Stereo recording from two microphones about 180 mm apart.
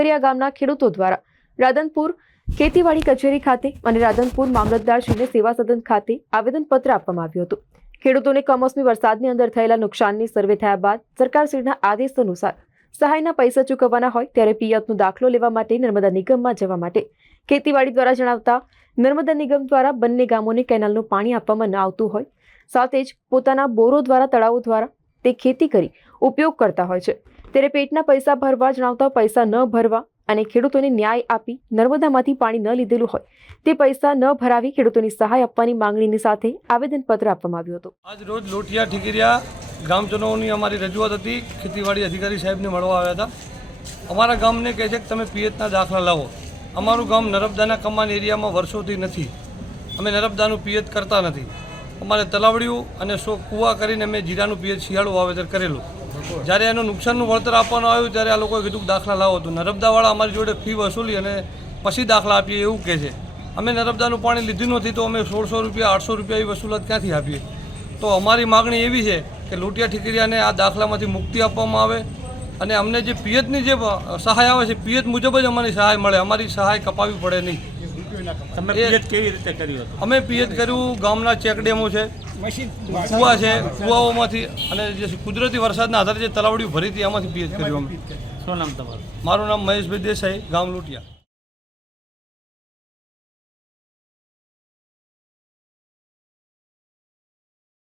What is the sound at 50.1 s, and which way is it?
Speech, centre (ahead or behind).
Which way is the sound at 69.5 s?
Centre (ahead or behind).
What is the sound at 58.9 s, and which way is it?
A man's voice, centre (ahead or behind).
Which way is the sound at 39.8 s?
Centre (ahead or behind).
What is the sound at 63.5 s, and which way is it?
A man's voice, centre (ahead or behind).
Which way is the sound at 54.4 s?
Centre (ahead or behind).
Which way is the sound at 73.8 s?
Centre (ahead or behind).